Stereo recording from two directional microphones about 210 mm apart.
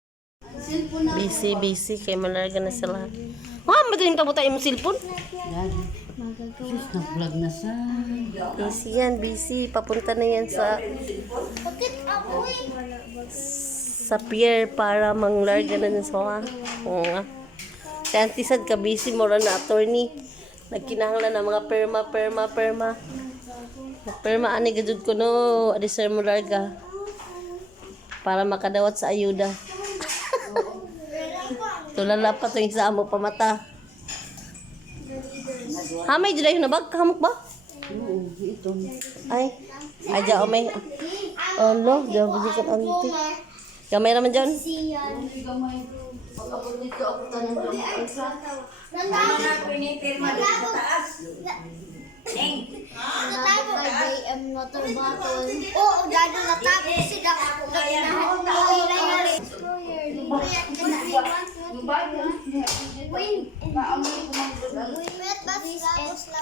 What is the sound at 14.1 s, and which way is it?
A woman's voice, centre (ahead or behind).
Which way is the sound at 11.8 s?
25° left (ahead or behind).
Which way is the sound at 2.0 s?
5° right (ahead or behind).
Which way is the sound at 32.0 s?
Centre (ahead or behind).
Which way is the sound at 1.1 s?
20° right (ahead or behind).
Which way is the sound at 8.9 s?
15° right (ahead or behind).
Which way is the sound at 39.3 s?
10° right (ahead or behind).